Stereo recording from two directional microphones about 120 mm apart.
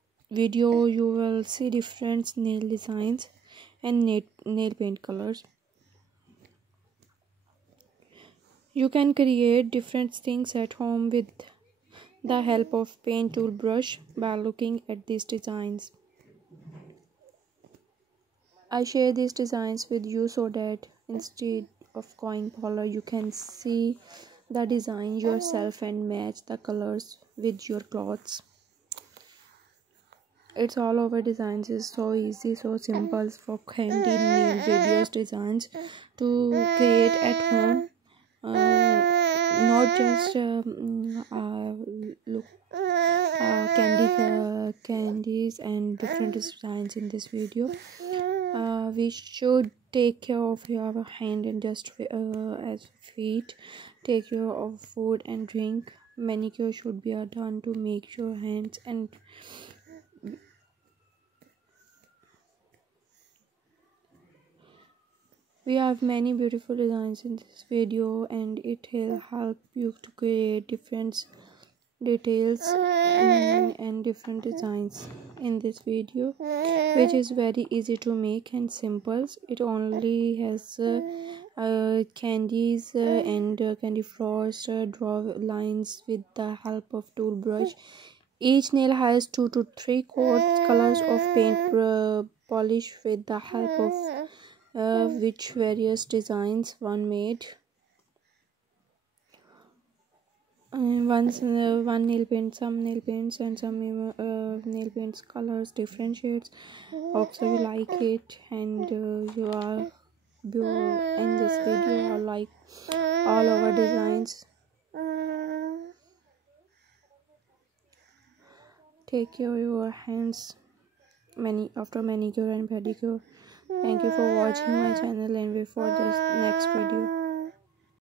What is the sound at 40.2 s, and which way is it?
Speech, 40° right (ahead or behind).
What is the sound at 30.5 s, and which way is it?
A woman's voice, 35° right (ahead or behind).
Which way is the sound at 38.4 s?
45° right (ahead or behind).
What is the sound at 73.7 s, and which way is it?
A woman's voice, 35° right (ahead or behind).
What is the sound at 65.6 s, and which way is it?
A woman's voice, 40° right (ahead or behind).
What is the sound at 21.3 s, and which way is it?
Speech, 30° right (ahead or behind).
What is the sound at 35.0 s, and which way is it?
Speech, 35° right (ahead or behind).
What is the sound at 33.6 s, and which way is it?
Speech, 45° right (ahead or behind).